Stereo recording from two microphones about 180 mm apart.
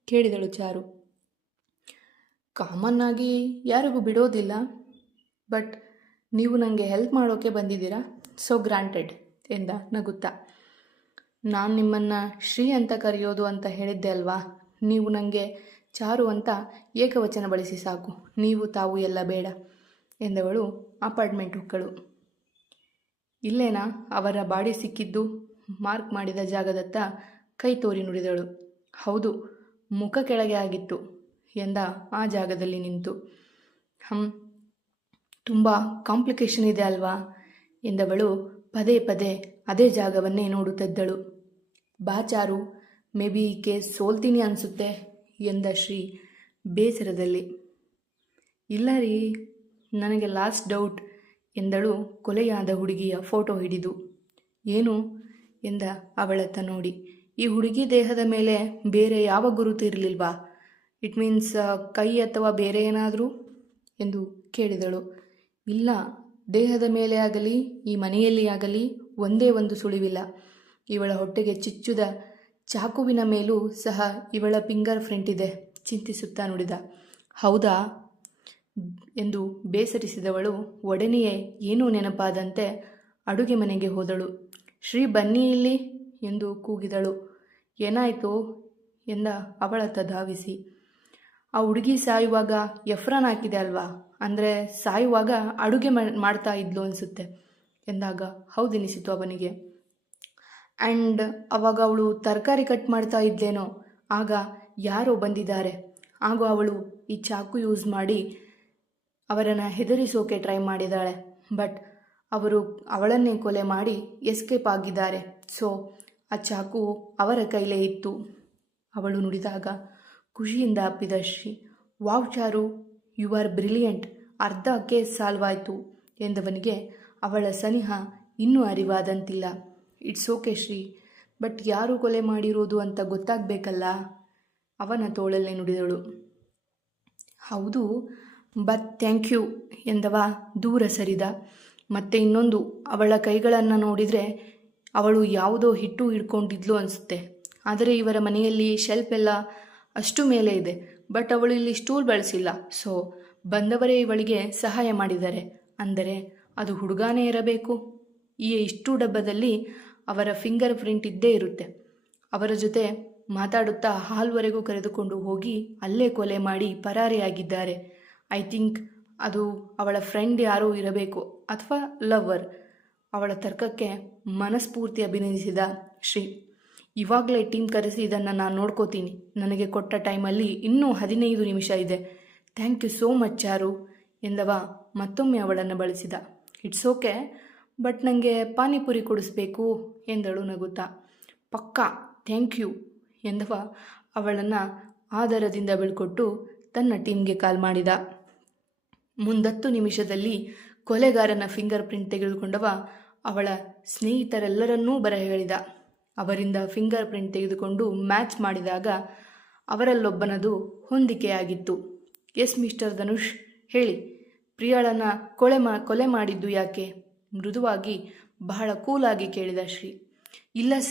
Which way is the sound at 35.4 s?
10° right (ahead or behind).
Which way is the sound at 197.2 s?
30° right (ahead or behind).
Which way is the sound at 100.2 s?
15° right (ahead or behind).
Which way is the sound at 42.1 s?
25° right (ahead or behind).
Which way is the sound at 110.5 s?
10° right (ahead or behind).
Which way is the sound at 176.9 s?
10° right (ahead or behind).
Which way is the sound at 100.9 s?
5° right (ahead or behind).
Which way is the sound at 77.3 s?
30° right (ahead or behind).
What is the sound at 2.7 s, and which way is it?
A woman's voice, 25° right (ahead or behind).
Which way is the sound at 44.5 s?
25° right (ahead or behind).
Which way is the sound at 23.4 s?
10° right (ahead or behind).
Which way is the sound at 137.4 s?
15° right (ahead or behind).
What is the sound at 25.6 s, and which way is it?
A woman's voice, centre (ahead or behind).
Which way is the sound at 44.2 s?
10° right (ahead or behind).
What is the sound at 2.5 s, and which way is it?
A woman's voice, 35° right (ahead or behind).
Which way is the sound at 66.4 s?
25° right (ahead or behind).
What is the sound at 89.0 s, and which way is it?
A woman's voice, 10° right (ahead or behind).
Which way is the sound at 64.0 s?
25° right (ahead or behind).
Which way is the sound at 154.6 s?
5° right (ahead or behind).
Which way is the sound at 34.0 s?
10° right (ahead or behind).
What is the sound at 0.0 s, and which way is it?
Speech, 45° right (ahead or behind).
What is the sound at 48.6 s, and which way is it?
A woman's voice, 10° right (ahead or behind).